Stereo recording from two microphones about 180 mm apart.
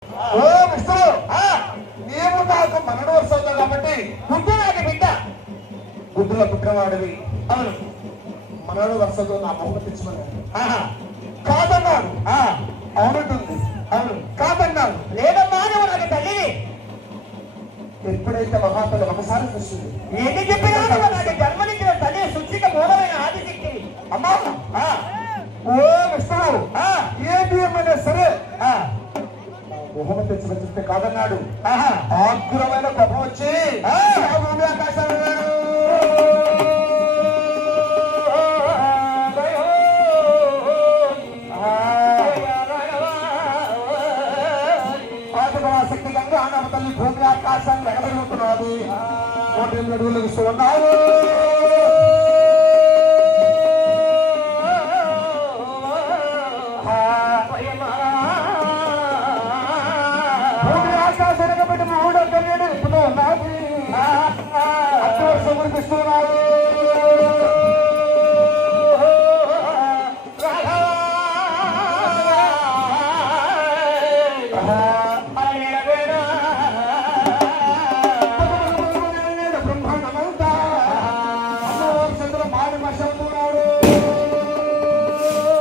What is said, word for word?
నీవు నాకు మనడు వస్తావు కాబట్టి గుడ్డు నాటి బిడ్డ గుడ్డులో పుట్టినవాడివి. అవును, మనడు వస్తావు నా బొమ్మ తెచ్చుకున్నాను. కాదన్నాను. అవునంటుంది. అవును, కాదన్నాను. లేదమ్మా, నువ్వు నాకు తల్లిని. ఎప్పుడైతే మహాత్ములు ఒకసారి చూస్తుంది ఎన్ని చెప్పినా నాకు జన్మనిచ్చిన తల్లి శుచిక మూలమైన ఆదిశక్తి. అమ్మా ఓ విష్ణువు ఏ బియ్యమైనా సరే బహుమతి తెచ్చి చూస్తే కాదన్నాడు. ఆగ్రమైన కోపం వచ్చి భూమి ఆకాశం శక్తి గంగా నమ్మ తల్లి భూమి ఆకాశం ఎగబెరుగుతున్నది. నూట ఎనిమిది అడుగులకు ఇస్తున్నారు. భూమి ఆకాశం ఎగబెట్టి మూడు కన్యడు ఇప్పుడు ఉన్నది. అత్యవర్షం కురిపిస్తున్నారు.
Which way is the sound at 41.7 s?
10° left (ahead or behind).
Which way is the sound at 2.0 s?
20° left (ahead or behind).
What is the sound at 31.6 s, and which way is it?
Speech, 15° left (ahead or behind).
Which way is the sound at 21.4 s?
15° left (ahead or behind).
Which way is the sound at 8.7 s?
20° left (ahead or behind).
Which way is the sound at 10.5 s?
15° left (ahead or behind).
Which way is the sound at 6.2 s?
20° left (ahead or behind).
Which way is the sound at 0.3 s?
20° left (ahead or behind).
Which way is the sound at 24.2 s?
15° left (ahead or behind).